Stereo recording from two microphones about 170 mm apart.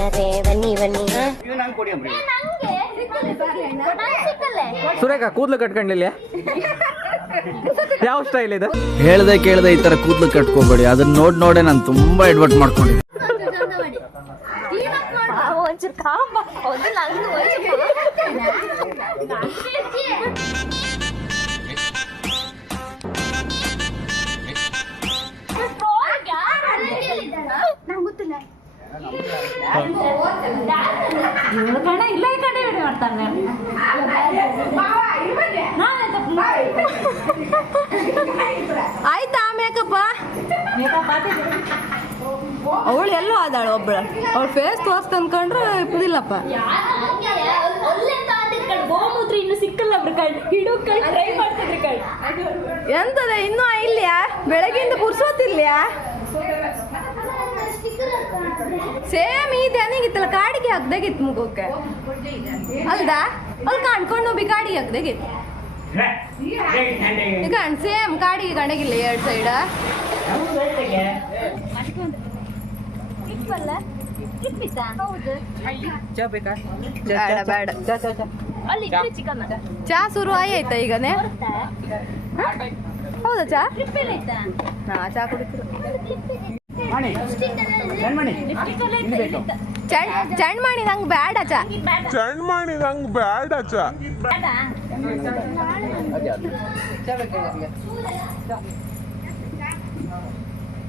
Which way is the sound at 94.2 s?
30° left (ahead or behind).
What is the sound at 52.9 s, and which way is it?
A woman's voice, 5° left (ahead or behind).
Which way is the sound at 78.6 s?
30° right (ahead or behind).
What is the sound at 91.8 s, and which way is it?
Speech, 25° left (ahead or behind).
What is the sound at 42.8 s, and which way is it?
A woman's voice, 15° left (ahead or behind).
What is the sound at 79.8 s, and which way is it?
A woman's voice, centre (ahead or behind).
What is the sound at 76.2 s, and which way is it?
Speech, 90° right.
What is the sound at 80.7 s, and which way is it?
A woman's voice, 10° left (ahead or behind).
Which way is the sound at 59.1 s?
Centre (ahead or behind).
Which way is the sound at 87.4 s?
25° left (ahead or behind).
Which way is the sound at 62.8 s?
5° right (ahead or behind).